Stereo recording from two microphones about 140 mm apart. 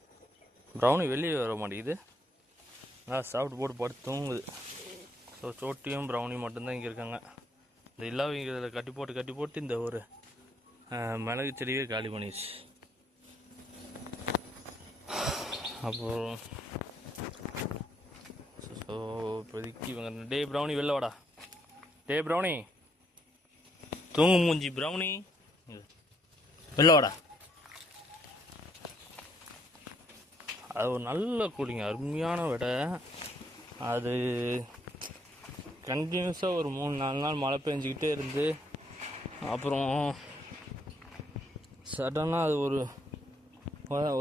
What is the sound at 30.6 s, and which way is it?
Speech, 15° right (ahead or behind).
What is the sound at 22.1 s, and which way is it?
Speech, 10° right (ahead or behind).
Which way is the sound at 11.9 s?
40° right (ahead or behind).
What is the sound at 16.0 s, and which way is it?
Speech, 5° right (ahead or behind).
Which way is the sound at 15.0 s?
Centre (ahead or behind).